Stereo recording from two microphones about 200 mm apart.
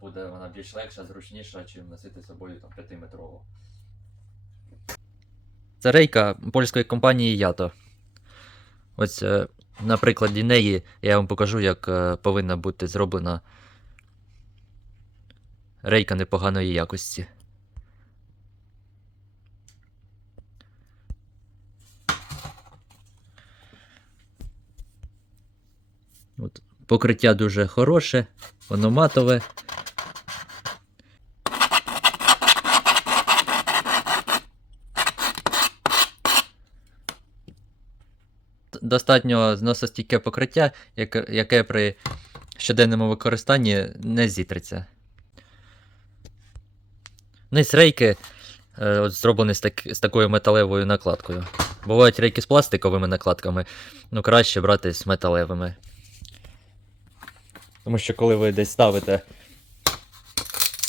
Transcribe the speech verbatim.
буде вона більш легша, зручніша, чим носити з собою там п'ятиметрову. Це рейка польської компанії Ято. Ось на прикладі неї я вам покажу, як повинна бути зроблена рейка непоганої якості. От, покриття дуже хороше, воно матове. Достатньо зносостійке покриття, яке, яке при щоденному використанні не зітреться. Низ рейки е, от, зроблений з, так, з такою металевою накладкою. Бувають рейки з пластиковими накладками, ну краще брати з металевими. Тому що коли ви десь ставите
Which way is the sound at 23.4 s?
5° left (ahead or behind).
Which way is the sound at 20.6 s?
5° left (ahead or behind).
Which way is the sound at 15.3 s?
Centre (ahead or behind).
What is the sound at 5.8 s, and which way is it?
Speech, 5° left (ahead or behind).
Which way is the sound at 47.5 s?
5° left (ahead or behind).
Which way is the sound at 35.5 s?
20° left (ahead or behind).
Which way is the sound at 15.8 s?
Centre (ahead or behind).